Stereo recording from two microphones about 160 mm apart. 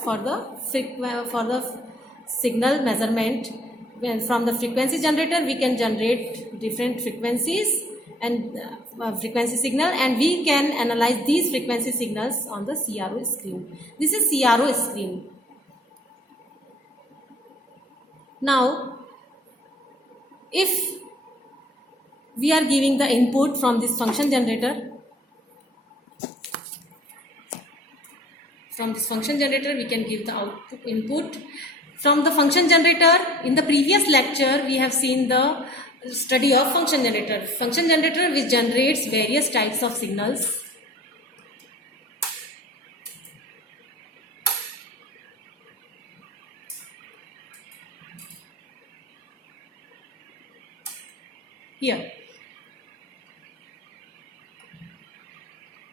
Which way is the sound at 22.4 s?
Centre (ahead or behind).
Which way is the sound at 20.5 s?
Centre (ahead or behind).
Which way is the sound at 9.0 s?
Centre (ahead or behind).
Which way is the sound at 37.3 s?
90° left.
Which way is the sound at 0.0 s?
5° left (ahead or behind).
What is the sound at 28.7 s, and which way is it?
A woman's voice, 75° left (ahead or behind).